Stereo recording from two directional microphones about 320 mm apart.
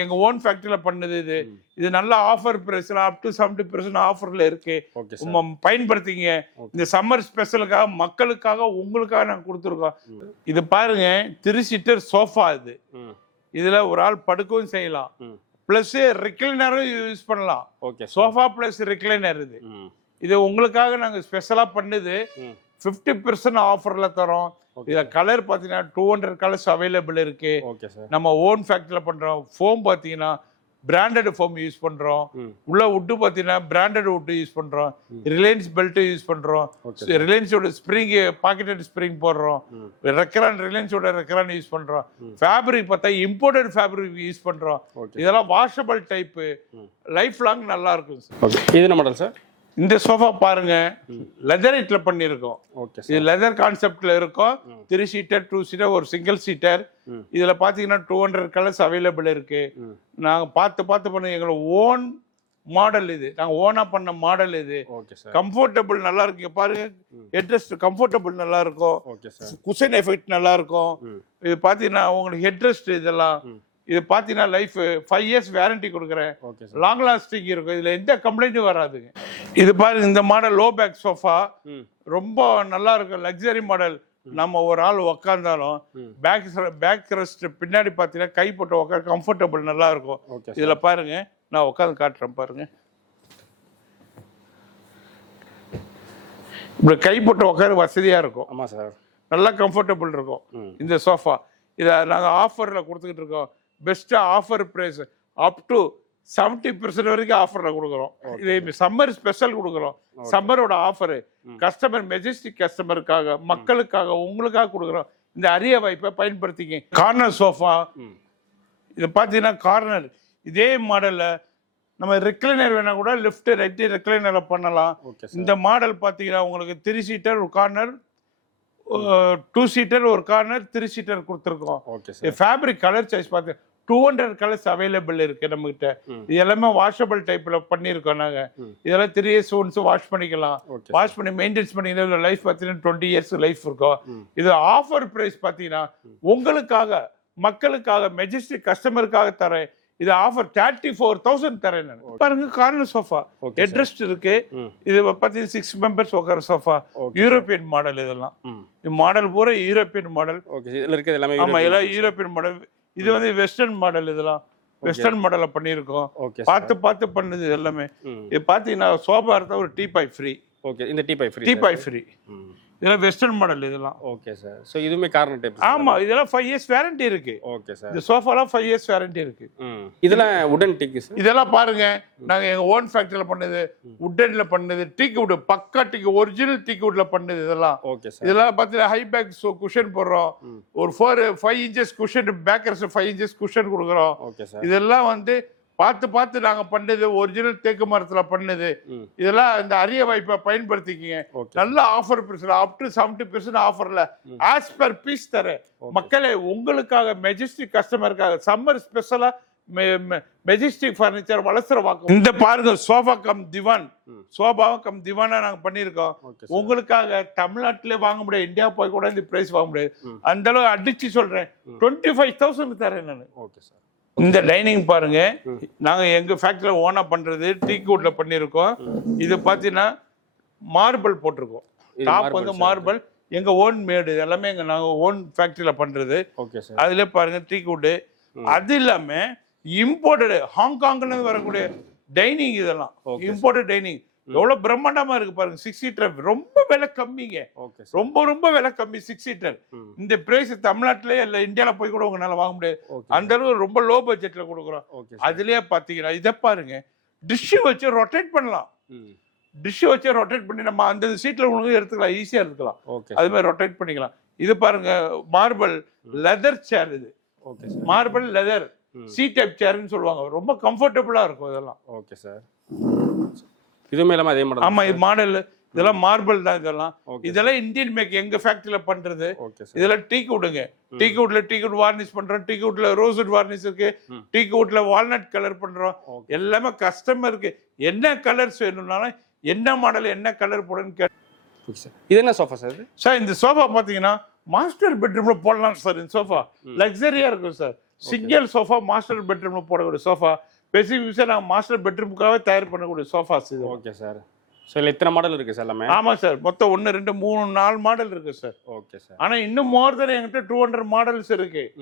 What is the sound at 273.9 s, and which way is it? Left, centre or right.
Speech, centre.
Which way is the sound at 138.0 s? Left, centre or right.
Centre.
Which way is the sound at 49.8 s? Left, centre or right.
Centre.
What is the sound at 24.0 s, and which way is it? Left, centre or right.
Speech, centre.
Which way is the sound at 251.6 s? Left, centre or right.
Left.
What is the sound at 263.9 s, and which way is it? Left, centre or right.
A man's voice, centre.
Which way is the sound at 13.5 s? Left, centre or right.
Centre.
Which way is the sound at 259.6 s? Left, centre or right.
Centre.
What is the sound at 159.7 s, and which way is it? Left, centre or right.
A man's voice, centre.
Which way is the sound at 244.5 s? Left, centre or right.
Centre.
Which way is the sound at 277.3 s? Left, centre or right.
Centre.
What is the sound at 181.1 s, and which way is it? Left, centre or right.
A man's voice, centre.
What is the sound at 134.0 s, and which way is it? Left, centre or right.
Speech, centre.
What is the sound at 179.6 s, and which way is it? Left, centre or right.
Speech, centre.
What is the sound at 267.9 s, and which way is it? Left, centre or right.
A man's voice, centre.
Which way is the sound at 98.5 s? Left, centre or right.
Centre.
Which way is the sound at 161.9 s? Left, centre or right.
Centre.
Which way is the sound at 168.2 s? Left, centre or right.
Centre.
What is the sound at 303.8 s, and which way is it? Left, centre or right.
Speech, centre.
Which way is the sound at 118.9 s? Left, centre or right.
Centre.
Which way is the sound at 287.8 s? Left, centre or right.
Centre.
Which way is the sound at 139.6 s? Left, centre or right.
Centre.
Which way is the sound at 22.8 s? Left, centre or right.
Centre.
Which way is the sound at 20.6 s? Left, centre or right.
Centre.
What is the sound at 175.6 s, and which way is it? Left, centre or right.
A man's voice, centre.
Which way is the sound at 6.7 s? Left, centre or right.
Centre.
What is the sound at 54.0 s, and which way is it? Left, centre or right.
A man's voice, centre.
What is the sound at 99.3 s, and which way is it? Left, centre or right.
Speech, centre.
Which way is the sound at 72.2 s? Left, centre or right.
Centre.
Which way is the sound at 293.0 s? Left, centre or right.
Centre.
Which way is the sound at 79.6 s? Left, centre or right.
Centre.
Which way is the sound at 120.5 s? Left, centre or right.
Centre.